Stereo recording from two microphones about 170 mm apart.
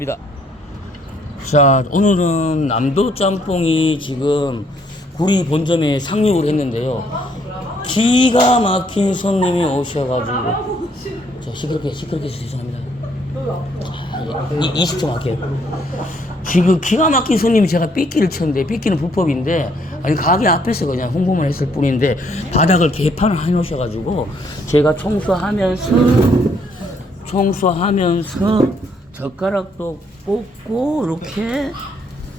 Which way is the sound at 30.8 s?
5° right (ahead or behind).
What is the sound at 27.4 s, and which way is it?
Speech, 55° left (ahead or behind).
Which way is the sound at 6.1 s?
40° left (ahead or behind).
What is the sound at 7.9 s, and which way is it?
Speech, 30° left (ahead or behind).